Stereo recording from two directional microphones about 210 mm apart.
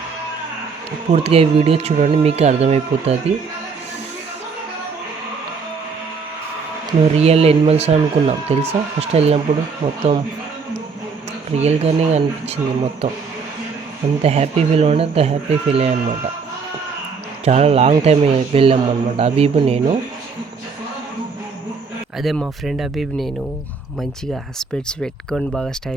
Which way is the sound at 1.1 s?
30° right (ahead or behind).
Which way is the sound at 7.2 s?
30° right (ahead or behind).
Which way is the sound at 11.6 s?
30° right (ahead or behind).